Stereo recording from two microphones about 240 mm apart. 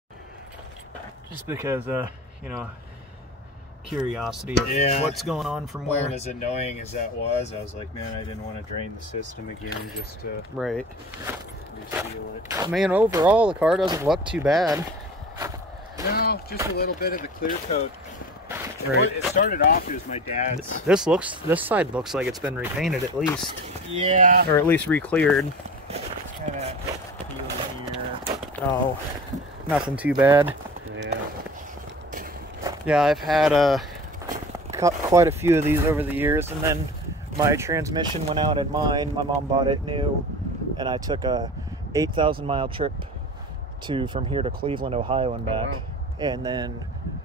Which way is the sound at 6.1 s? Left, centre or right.
Left.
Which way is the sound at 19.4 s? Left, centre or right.
Left.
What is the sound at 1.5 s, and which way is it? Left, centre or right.
Speech, centre.